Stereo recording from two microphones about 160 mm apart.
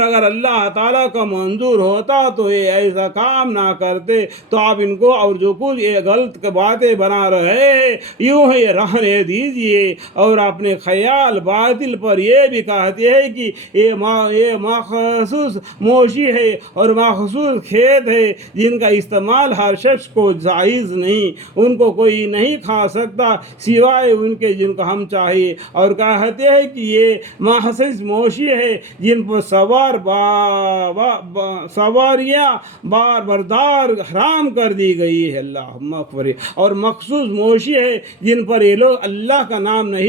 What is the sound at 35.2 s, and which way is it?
Speech, 45° right (ahead or behind).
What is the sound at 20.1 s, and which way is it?
Speech, 40° right (ahead or behind).